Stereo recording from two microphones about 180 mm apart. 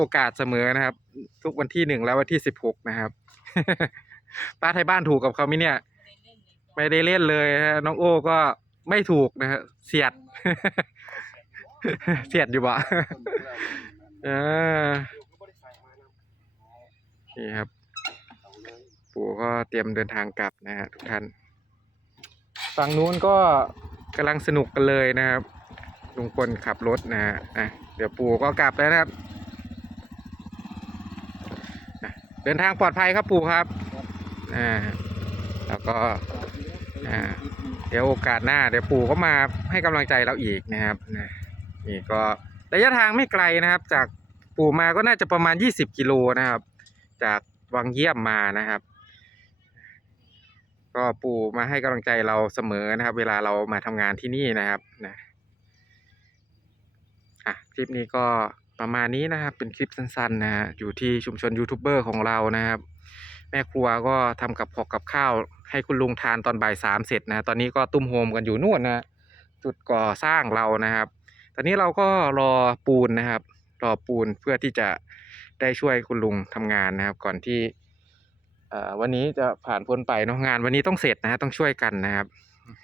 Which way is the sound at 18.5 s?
10° left (ahead or behind).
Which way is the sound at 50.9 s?
5° left (ahead or behind).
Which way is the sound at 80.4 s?
10° left (ahead or behind).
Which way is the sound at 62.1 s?
5° left (ahead or behind).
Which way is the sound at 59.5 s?
20° left (ahead or behind).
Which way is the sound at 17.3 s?
10° left (ahead or behind).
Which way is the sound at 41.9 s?
10° left (ahead or behind).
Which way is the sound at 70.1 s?
5° left (ahead or behind).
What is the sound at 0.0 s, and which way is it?
Speech, 10° left (ahead or behind).